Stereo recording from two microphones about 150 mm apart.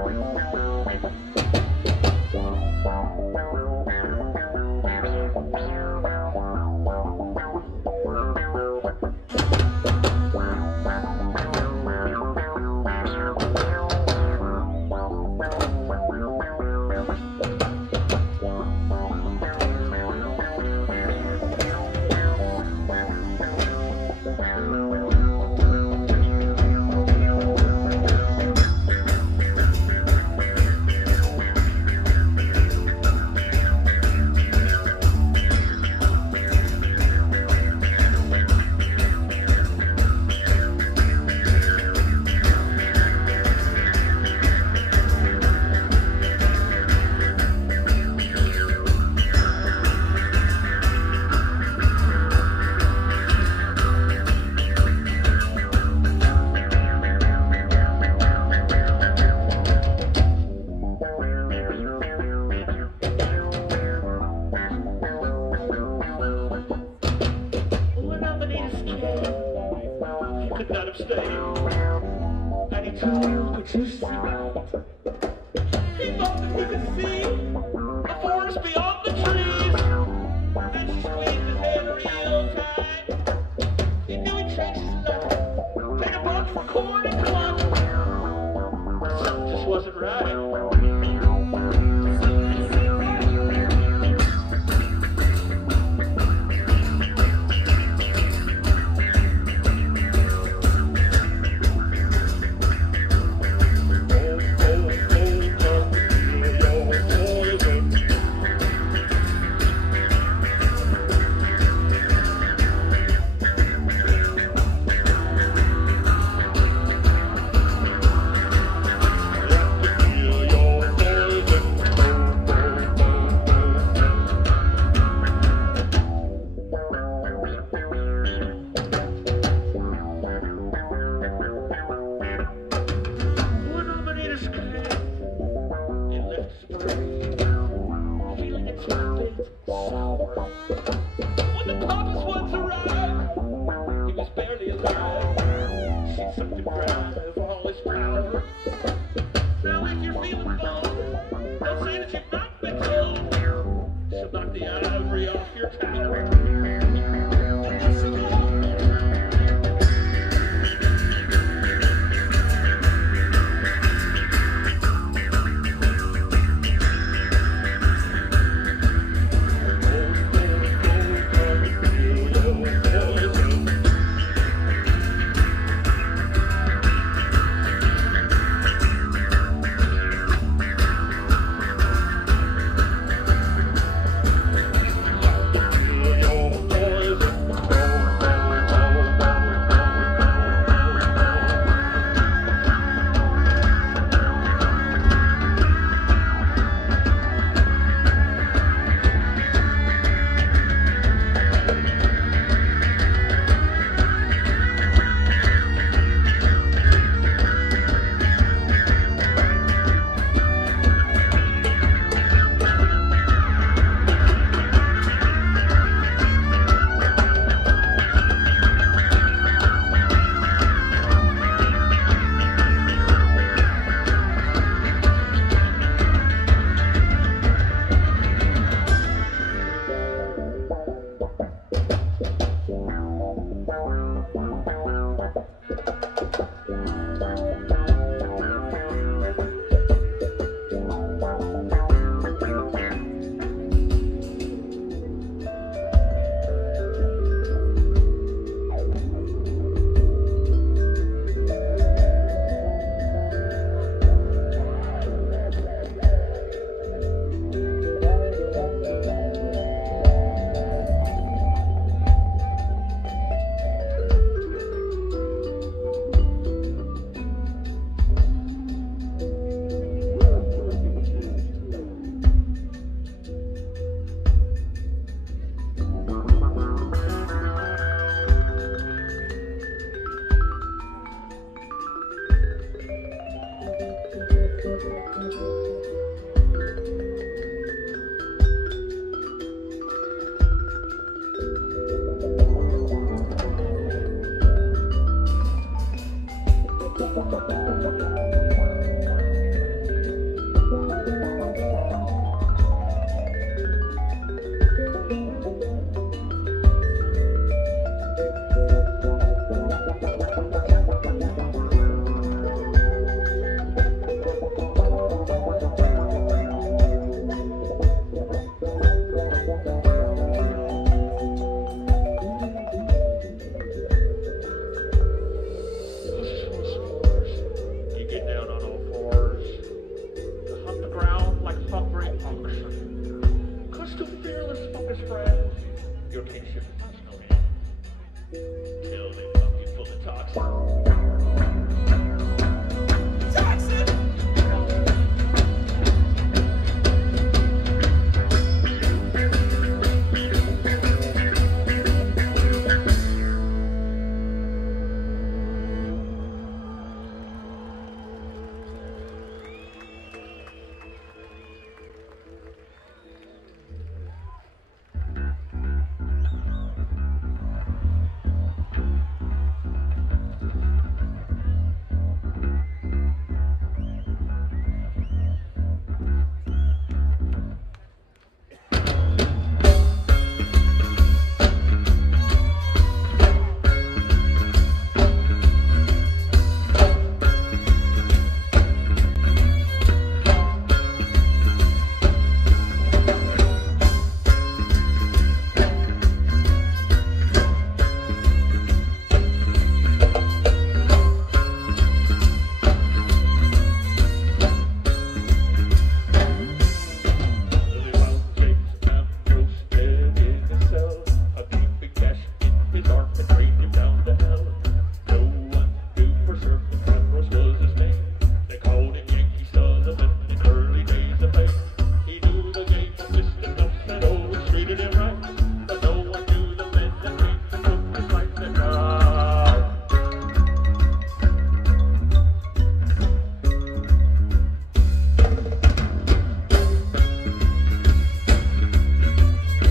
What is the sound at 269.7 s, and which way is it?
Music, 35° right (ahead or behind).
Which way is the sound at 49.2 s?
20° left (ahead or behind).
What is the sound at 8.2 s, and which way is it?
Music, 35° right (ahead or behind).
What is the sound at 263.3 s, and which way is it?
Music, 35° right (ahead or behind).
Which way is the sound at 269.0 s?
20° left (ahead or behind).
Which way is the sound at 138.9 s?
35° right (ahead or behind).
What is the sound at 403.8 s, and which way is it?
Music, 40° right (ahead or behind).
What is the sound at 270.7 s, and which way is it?
Music, 20° left (ahead or behind).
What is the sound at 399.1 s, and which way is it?
Music, 45° right (ahead or behind).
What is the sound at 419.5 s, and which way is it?
Music, 35° right (ahead or behind).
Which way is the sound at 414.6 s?
35° right (ahead or behind).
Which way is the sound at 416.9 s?
35° right (ahead or behind).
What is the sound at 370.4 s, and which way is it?
Music, 40° right (ahead or behind).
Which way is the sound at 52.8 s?
30° right (ahead or behind).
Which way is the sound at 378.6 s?
35° right (ahead or behind).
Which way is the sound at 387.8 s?
55° right (ahead or behind).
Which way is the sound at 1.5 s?
35° right (ahead or behind).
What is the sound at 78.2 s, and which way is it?
Music, 35° right (ahead or behind).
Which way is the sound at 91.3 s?
50° right (ahead or behind).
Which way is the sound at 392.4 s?
60° right (ahead or behind).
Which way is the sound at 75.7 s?
15° left (ahead or behind).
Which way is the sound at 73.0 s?
30° right (ahead or behind).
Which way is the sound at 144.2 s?
40° right (ahead or behind).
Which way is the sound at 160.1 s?
20° left (ahead or behind).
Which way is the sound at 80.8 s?
15° left (ahead or behind).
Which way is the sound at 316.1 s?
20° left (ahead or behind).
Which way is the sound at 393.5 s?
20° left (ahead or behind).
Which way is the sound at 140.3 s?
35° right (ahead or behind).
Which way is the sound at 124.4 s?
20° left (ahead or behind).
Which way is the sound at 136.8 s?
35° right (ahead or behind).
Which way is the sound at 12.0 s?
30° right (ahead or behind).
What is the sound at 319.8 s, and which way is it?
Music, 40° right (ahead or behind).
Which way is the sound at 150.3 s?
20° left (ahead or behind).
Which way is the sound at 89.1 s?
30° right (ahead or behind).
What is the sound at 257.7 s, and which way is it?
Music, 40° right (ahead or behind).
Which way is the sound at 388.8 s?
40° right (ahead or behind).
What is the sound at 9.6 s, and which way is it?
Music, 35° right (ahead or behind).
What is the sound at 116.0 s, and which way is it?
Music, 40° right (ahead or behind).